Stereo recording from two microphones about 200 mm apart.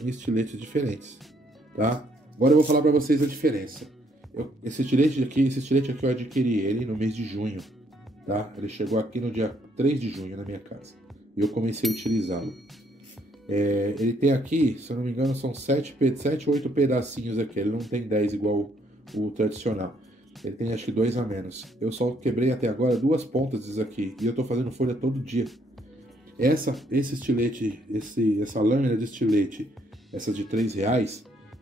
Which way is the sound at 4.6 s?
35° right (ahead or behind).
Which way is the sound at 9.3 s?
35° right (ahead or behind).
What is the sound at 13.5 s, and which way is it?
Speech, 35° right (ahead or behind).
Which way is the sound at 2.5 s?
45° right (ahead or behind).